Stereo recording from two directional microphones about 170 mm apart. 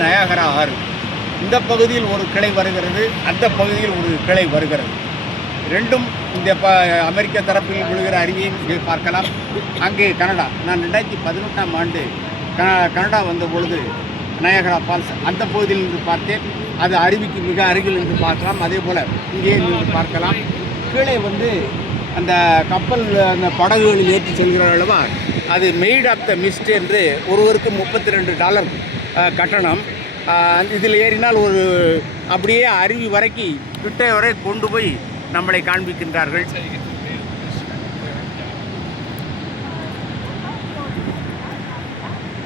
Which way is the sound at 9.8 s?
5° right (ahead or behind).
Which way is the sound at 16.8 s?
Centre (ahead or behind).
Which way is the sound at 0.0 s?
Centre (ahead or behind).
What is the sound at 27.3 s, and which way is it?
A man's voice, 40° left (ahead or behind).